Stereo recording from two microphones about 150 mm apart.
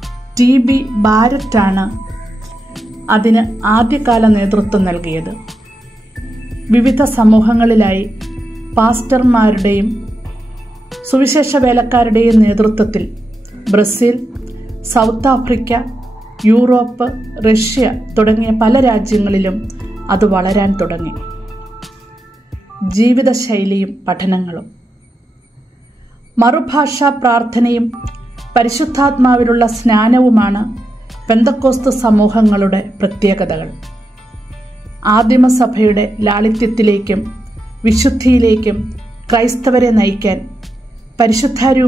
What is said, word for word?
T B ബാരറ്റാണ് അതിന് ആദ്യകാല നേതൃത്വം നൽകിയത്. വിവിധ സമൂഹങ്ങളിലായി പാസ്റ്റർമാരുടെയും സുവിശേഷ വേലക്കാരുടെയും നേതൃത്വത്തിൽ Brazil, south Africa, Europe, Russia തുടങ്ങിയ പല രാജ്യങ്ങളിലും അത് വളരാൻ തുടങ്ങി. ജീവിതശൈലിയും പഠനങ്ങളും. മറുഭാഷാ പ്രാർത്ഥനയും പരിശുദ്ധാത്മാവിലുള്ള സ്നാനവുമാണ് പെന്തക്കോസ്ത് സമൂഹങ്ങളുടെ പ്രത്യേകതകൾ. ആദിമസഭയുടെ ലാളിത്യത്തിലേക്കും വിശുദ്ധിയിലേക്കും ക്രൈസ്തവരെ നയിക്കാൻ പരിശുദ്ധാരൂപ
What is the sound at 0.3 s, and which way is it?
Speech, 20° right (ahead or behind).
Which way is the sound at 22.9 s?
20° right (ahead or behind).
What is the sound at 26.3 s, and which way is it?
A woman's voice, 20° right (ahead or behind).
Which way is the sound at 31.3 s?
20° right (ahead or behind).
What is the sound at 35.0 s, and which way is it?
Speech, 25° right (ahead or behind).